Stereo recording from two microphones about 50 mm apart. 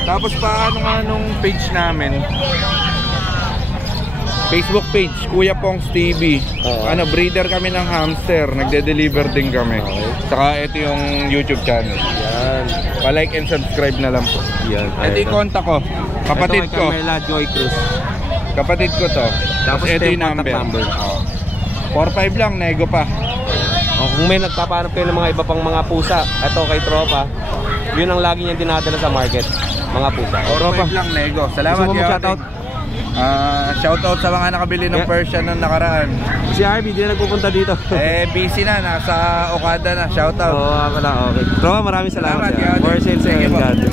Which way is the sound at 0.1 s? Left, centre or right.
Right.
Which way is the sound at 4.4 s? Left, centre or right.
Left.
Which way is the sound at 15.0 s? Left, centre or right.
Right.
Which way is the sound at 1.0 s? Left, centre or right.
Right.